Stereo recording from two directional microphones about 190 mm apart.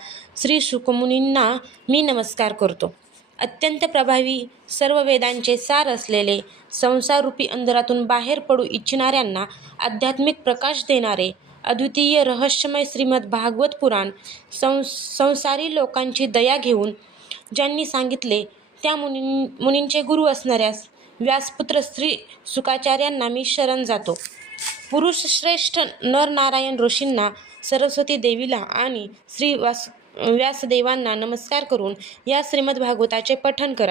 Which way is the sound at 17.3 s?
30° right (ahead or behind).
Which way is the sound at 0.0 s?
30° right (ahead or behind).